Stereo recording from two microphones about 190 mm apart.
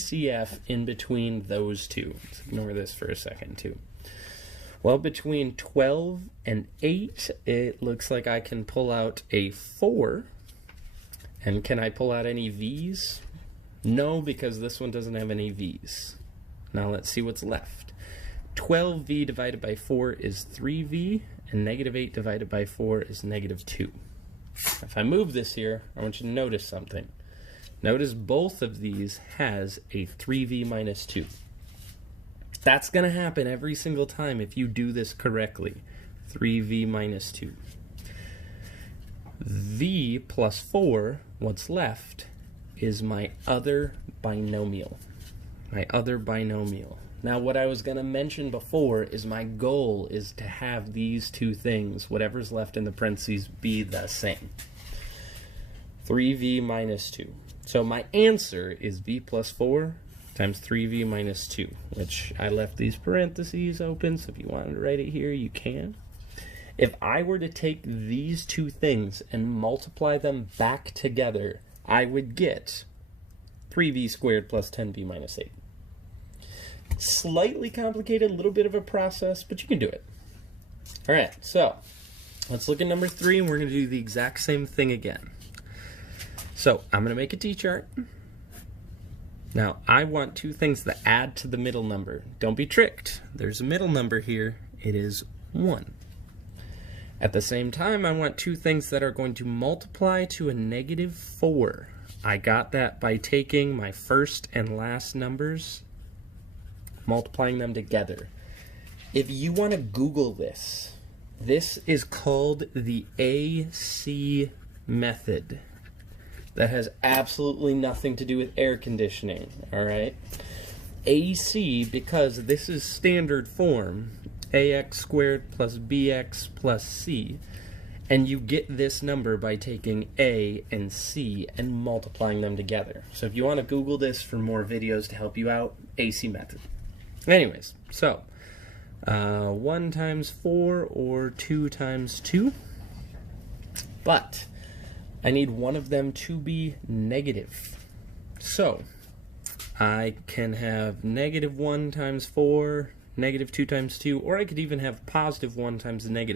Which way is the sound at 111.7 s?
45° right (ahead or behind).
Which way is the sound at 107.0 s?
45° right (ahead or behind).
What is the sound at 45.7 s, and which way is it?
Speech, 45° right (ahead or behind).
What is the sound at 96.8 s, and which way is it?
Speech, 40° right (ahead or behind).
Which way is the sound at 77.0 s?
35° right (ahead or behind).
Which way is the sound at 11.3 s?
40° right (ahead or behind).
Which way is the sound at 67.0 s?
40° right (ahead or behind).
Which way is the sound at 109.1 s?
35° right (ahead or behind).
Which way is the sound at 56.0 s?
35° right (ahead or behind).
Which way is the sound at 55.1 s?
35° right (ahead or behind).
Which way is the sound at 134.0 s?
40° right (ahead or behind).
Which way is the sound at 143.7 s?
40° right (ahead or behind).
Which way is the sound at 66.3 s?
40° right (ahead or behind).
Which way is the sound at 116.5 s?
40° right (ahead or behind).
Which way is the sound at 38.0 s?
40° right (ahead or behind).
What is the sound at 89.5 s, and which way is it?
Speech, 50° right (ahead or behind).